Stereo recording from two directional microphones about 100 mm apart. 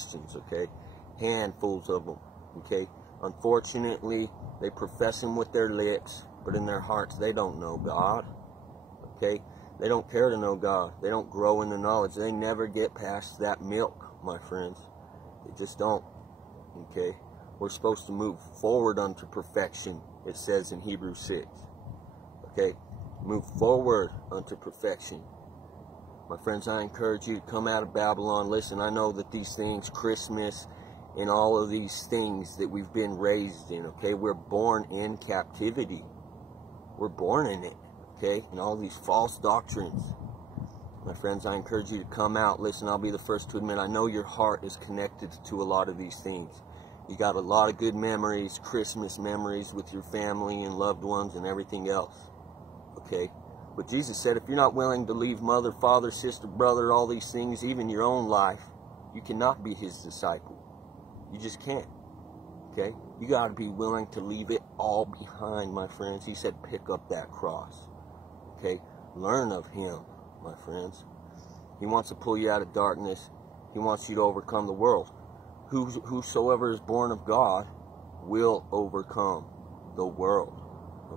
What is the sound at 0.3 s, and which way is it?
Speech, 40° left (ahead or behind).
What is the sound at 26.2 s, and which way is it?
Speech, 40° left (ahead or behind).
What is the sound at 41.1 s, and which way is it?
Speech, 40° left (ahead or behind).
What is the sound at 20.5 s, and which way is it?
Speech, 35° left (ahead or behind).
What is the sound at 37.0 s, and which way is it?
Speech, 35° left (ahead or behind).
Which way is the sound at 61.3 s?
35° left (ahead or behind).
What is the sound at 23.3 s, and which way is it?
Speech, 40° left (ahead or behind).